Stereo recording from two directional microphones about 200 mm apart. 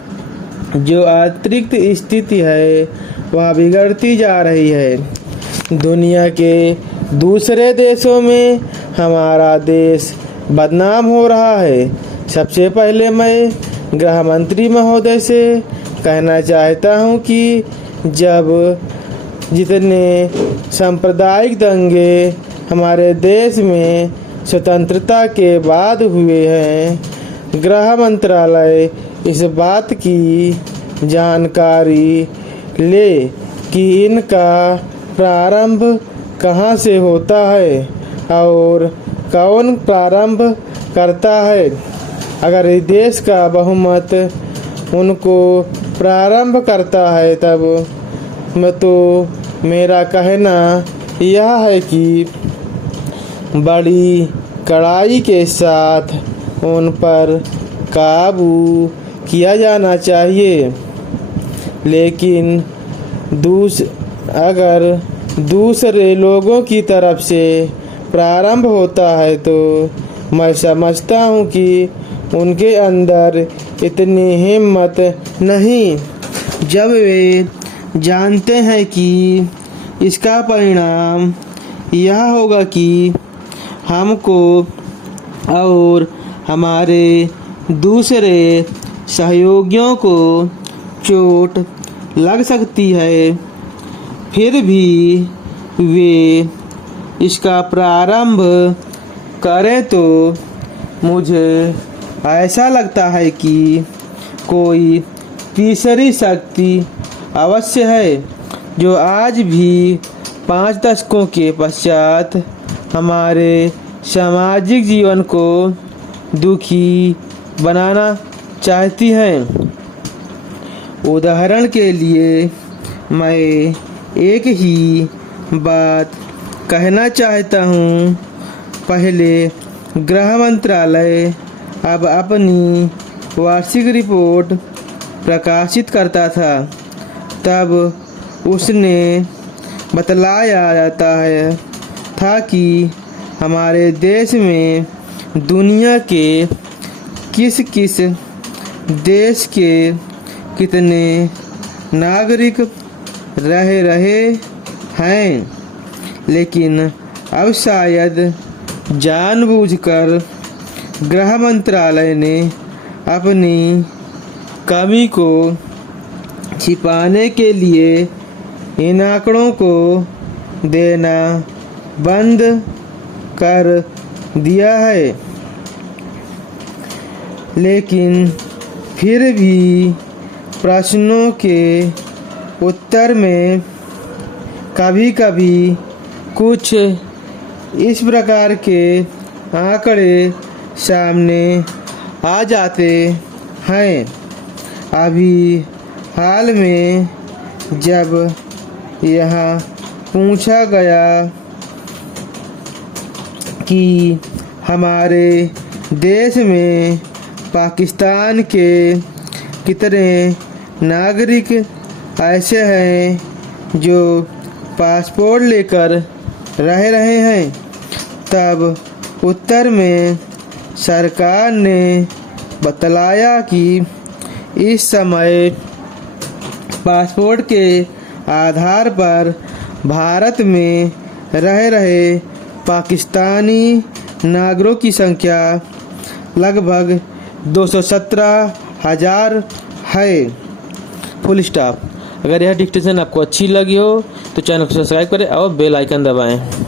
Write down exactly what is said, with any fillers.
जो आंतरिक स्थिति है वह बिगड़ती जा रही है। दुनिया के दूसरे देशों में हमारा देश बदनाम हो रहा है। सबसे पहले मैं गृह मंत्री महोदय से कहना चाहता हूं कि जब जितने सांप्रदायिक दंगे हमारे देश में स्वतंत्रता के बाद हुए हैं, गृह मंत्रालय इस बात की जानकारी ले कि इनका प्रारंभ कहां से होता है और कौन प्रारंभ करता है। अगर इस देश का बहुमत उनको प्रारंभ करता है तब मैं तो मेरा कहना यह है कि बड़ी कड़ाई के साथ उन पर काबू किया जाना चाहिए। लेकिन दूस अगर दूसरे लोगों की तरफ से प्रारंभ होता है तो मैं समझता हूँ कि उनके अंदर इतनी हिम्मत नहीं, जब वे जानते हैं कि इसका परिणाम यह होगा कि हमको और हमारे दूसरे सहयोगियों को चोट लग सकती है। फिर भी वे इसका प्रारंभ करें तो मुझे ऐसा लगता है कि कोई तीसरी शक्ति अवश्य है जो आज भी पाँच दशकों के पश्चात हमारे सामाजिक जीवन को दुखी बनाना चाहती हैं। उदाहरण के लिए मैं एक ही बात कहना चाहता हूँ। पहले गृह मंत्रालय अब अपनी वार्षिक रिपोर्ट प्रकाशित करता था, तब उसने बतलाया जाता है था कि हमारे देश में दुनिया के किस किस देश के कितने नागरिक रह रहे हैं। लेकिन अब शायद जानबूझकर गृह मंत्रालय ने अपनी कमी को छिपाने के लिए इन आंकड़ों को देना बंद कर दिया है। लेकिन फिर भी प्रश्नों के उत्तर में कभी कभी कुछ इस प्रकार के आंकड़े सामने आ जाते हैं। अभी हाल में जब यहाँ पूछा गया कि हमारे देश में पाकिस्तान के कितने नागरिक ऐसे हैं जो पासपोर्ट लेकर रह रहे हैं, तब उत्तर में सरकार ने बतलाया कि इस समय पासपोर्ट के आधार पर भारत में रह रहे पाकिस्तानी नागरिकों की संख्या लगभग दो सौ सत्रह हजार है। Full stop. अगर यह डिक्टेशन आपको अच्छी लगी हो तो चैनल को सब्सक्राइब करें और बेल आइकन दबाएं।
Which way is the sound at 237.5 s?
35° left (ahead or behind).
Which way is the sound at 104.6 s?
35° left (ahead or behind).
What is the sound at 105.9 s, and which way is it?
Speech, 40° left (ahead or behind).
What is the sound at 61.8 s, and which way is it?
Speech, 35° left (ahead or behind).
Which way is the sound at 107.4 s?
35° left (ahead or behind).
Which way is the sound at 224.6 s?
50° left (ahead or behind).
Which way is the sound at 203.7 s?
50° left (ahead or behind).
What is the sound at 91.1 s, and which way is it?
Speech, 50° left (ahead or behind).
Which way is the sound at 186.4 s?
35° left (ahead or behind).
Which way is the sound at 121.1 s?
35° left (ahead or behind).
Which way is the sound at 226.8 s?
50° left (ahead or behind).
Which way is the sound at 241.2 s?
40° left (ahead or behind).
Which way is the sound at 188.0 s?
45° left (ahead or behind).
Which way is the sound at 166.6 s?
45° left (ahead or behind).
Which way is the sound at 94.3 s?
35° left (ahead or behind).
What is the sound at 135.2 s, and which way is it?
Speech, 45° left (ahead or behind).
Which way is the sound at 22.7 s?
35° left (ahead or behind).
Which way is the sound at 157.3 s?
50° left (ahead or behind).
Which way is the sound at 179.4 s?
45° left (ahead or behind).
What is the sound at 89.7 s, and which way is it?
Speech, 35° left (ahead or behind).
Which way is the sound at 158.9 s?
35° left (ahead or behind).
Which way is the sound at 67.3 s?
35° left (ahead or behind).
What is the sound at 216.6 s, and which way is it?
Speech, 50° left (ahead or behind).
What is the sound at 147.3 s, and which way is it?
Speech, 50° left (ahead or behind).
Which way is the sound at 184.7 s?
45° left (ahead or behind).